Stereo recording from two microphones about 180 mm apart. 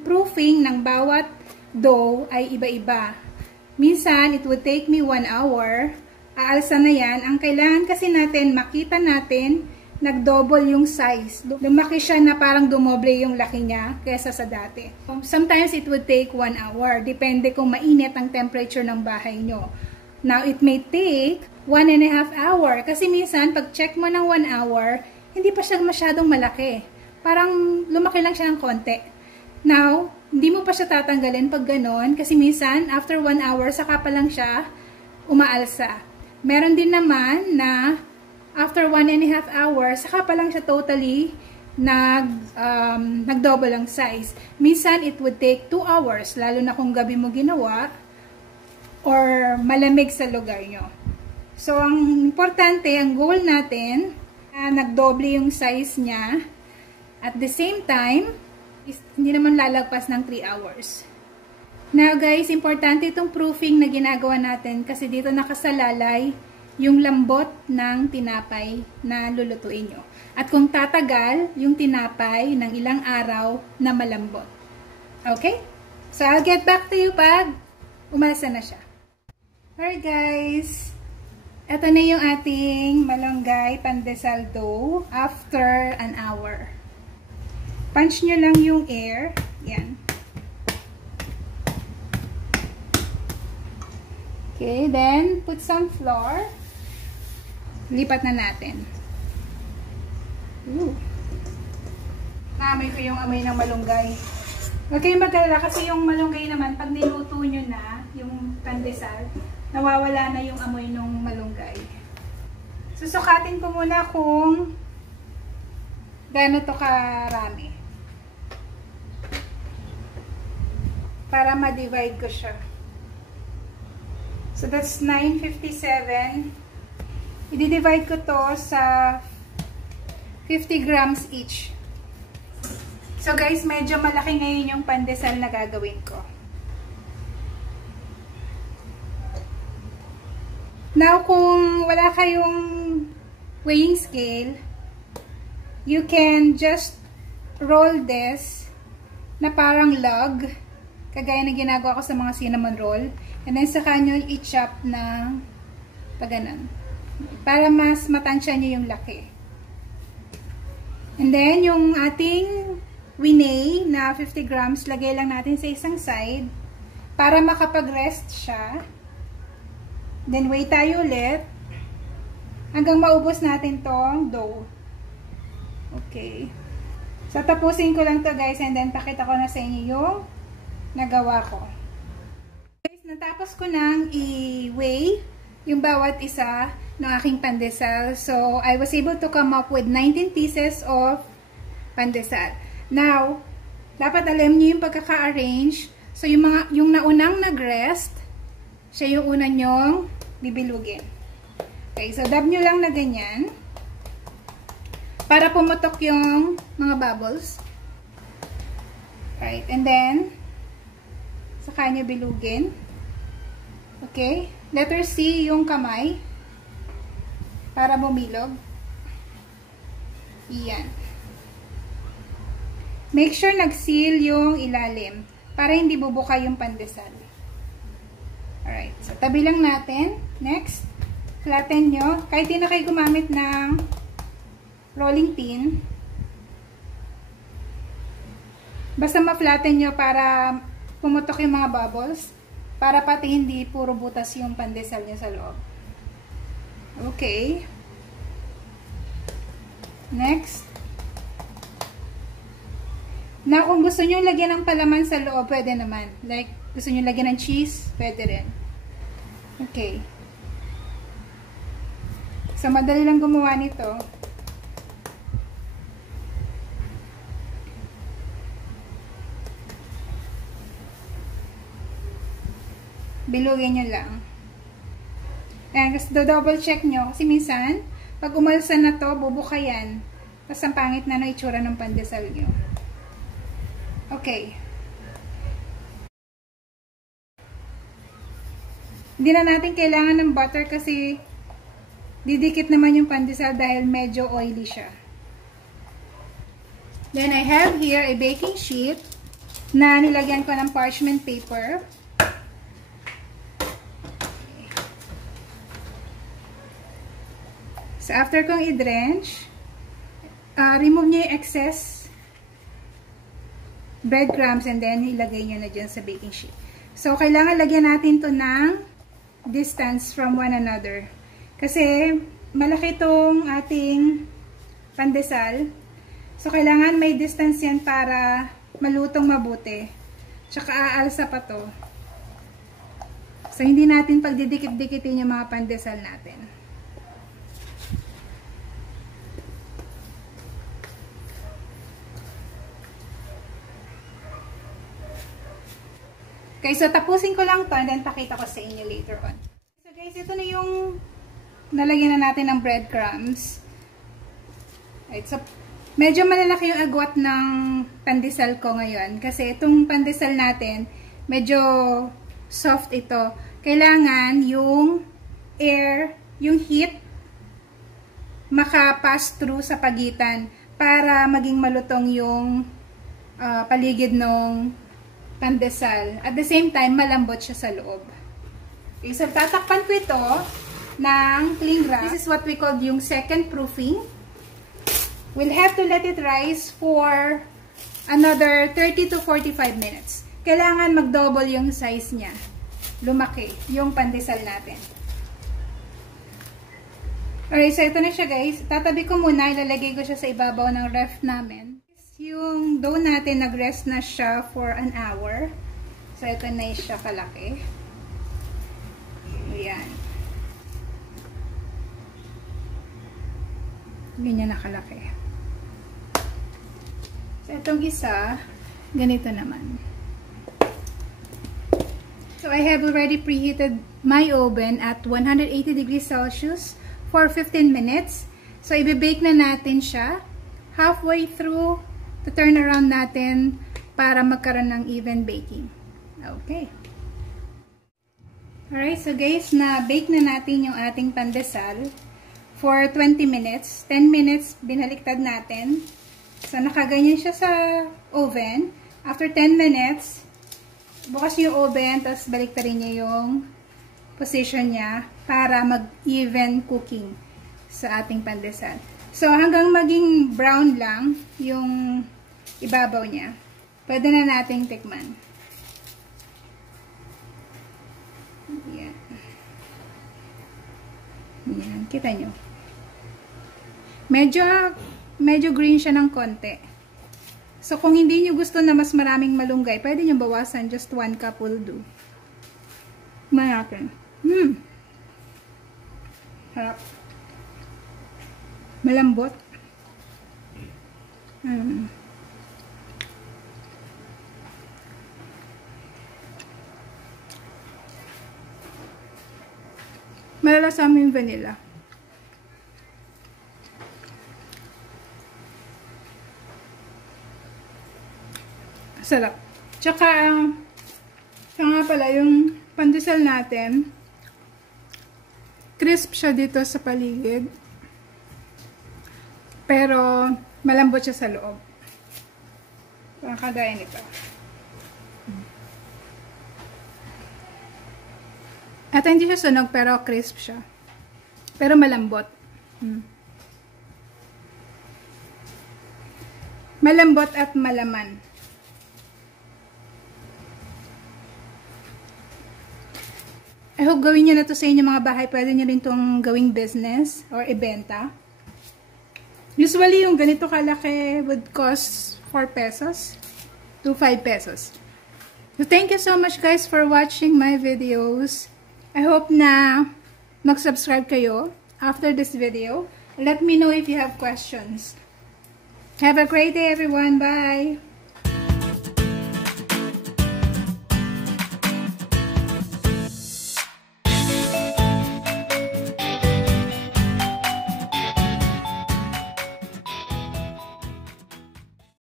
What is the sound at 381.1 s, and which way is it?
A woman's voice, 60° right (ahead or behind).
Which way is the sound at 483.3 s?
55° right (ahead or behind).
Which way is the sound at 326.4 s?
55° right (ahead or behind).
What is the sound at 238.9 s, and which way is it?
A woman's voice, 50° right (ahead or behind).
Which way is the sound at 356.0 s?
55° right (ahead or behind).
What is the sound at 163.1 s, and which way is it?
A woman's voice, 55° right (ahead or behind).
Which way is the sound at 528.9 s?
60° right (ahead or behind).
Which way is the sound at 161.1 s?
55° right (ahead or behind).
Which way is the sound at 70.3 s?
50° right (ahead or behind).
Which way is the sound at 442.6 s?
55° right (ahead or behind).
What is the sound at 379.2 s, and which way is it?
A woman's voice, 60° right (ahead or behind).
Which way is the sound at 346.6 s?
55° right (ahead or behind).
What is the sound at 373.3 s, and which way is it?
A woman's voice, 60° right (ahead or behind).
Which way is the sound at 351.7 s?
55° right (ahead or behind).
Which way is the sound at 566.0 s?
60° right (ahead or behind).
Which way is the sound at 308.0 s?
60° right (ahead or behind).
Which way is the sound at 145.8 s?
50° right (ahead or behind).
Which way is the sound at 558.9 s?
60° right (ahead or behind).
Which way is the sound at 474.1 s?
65° right (ahead or behind).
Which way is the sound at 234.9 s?
50° right (ahead or behind).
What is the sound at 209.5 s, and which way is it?
A woman's voice, 50° right (ahead or behind).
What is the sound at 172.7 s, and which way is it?
A woman's voice, 55° right (ahead or behind).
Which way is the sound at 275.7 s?
55° right (ahead or behind).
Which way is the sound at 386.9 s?
60° right (ahead or behind).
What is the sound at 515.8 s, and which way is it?
Speech, 65° right (ahead or behind).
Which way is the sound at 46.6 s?
55° right (ahead or behind).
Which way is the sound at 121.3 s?
45° right (ahead or behind).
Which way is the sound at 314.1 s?
60° right (ahead or behind).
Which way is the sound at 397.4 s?
55° right (ahead or behind).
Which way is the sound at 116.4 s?
50° right (ahead or behind).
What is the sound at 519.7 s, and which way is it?
Speech, 65° right (ahead or behind).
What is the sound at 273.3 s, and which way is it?
A woman's voice, 50° right (ahead or behind).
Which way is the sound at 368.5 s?
60° right (ahead or behind).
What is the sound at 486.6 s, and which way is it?
Speech, 55° right (ahead or behind).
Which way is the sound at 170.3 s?
55° right (ahead or behind).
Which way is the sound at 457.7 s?
60° right (ahead or behind).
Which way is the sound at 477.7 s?
60° right (ahead or behind).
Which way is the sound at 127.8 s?
50° right (ahead or behind).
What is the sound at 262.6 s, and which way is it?
A woman's voice, 50° right (ahead or behind).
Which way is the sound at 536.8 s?
65° right (ahead or behind).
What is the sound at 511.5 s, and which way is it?
Speech, 50° right (ahead or behind).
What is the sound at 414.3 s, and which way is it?
A woman's voice, 65° right (ahead or behind).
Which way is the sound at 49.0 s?
50° right (ahead or behind).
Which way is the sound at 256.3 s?
50° right (ahead or behind).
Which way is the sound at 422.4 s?
60° right (ahead or behind).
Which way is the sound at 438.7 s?
65° right (ahead or behind).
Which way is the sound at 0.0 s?
50° right (ahead or behind).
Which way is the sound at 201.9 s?
50° right (ahead or behind).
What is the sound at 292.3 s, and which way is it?
A woman's voice, 55° right (ahead or behind).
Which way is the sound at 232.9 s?
45° right (ahead or behind).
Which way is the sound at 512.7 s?
55° right (ahead or behind).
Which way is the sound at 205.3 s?
55° right (ahead or behind).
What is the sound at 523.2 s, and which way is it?
Speech, 45° right (ahead or behind).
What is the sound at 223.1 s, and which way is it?
A woman's voice, 50° right (ahead or behind).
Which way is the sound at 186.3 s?
55° right (ahead or behind).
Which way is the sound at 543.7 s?
60° right (ahead or behind).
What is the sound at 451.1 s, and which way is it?
A woman's voice, 55° right (ahead or behind).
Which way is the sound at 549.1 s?
55° right (ahead or behind).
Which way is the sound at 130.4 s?
50° right (ahead or behind).